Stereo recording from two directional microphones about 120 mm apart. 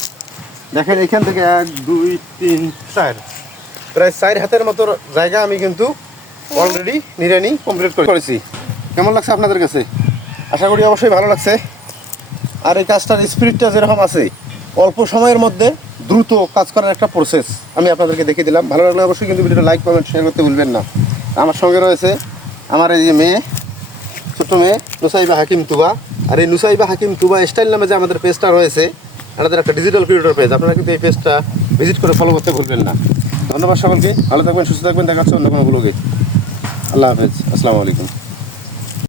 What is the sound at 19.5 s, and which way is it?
Speech, 25° right (ahead or behind).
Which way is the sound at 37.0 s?
50° right (ahead or behind).